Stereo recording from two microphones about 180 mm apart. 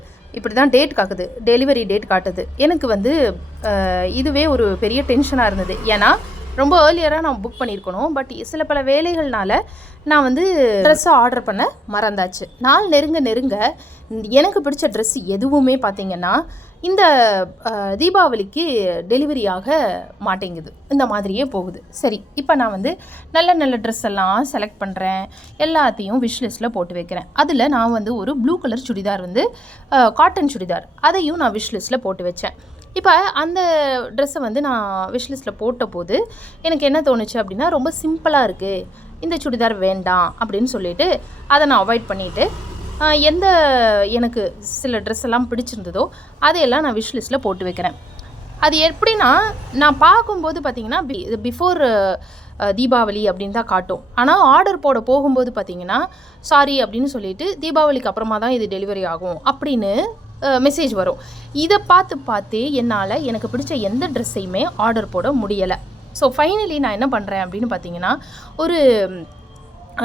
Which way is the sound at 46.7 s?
5° left (ahead or behind).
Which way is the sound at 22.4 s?
10° left (ahead or behind).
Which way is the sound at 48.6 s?
5° right (ahead or behind).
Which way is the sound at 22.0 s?
20° left (ahead or behind).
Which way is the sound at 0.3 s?
15° left (ahead or behind).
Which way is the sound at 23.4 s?
Centre (ahead or behind).